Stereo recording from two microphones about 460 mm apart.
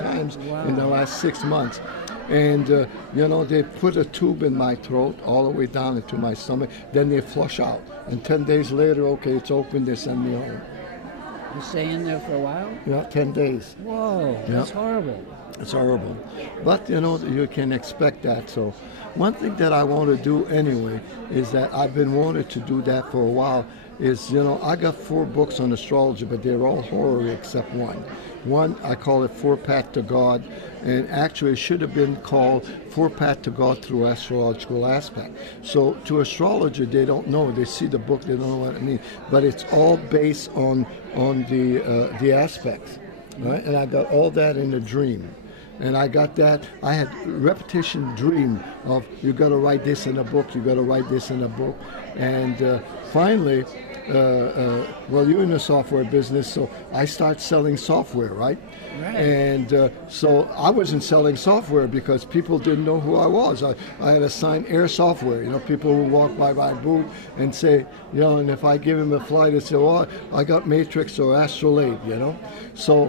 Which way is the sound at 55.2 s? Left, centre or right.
Left.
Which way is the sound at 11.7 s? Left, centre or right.
Right.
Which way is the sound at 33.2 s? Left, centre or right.
Left.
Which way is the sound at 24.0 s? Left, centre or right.
Left.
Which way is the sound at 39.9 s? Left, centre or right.
Left.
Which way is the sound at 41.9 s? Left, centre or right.
Left.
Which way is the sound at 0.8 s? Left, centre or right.
Left.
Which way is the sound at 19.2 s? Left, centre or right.
Left.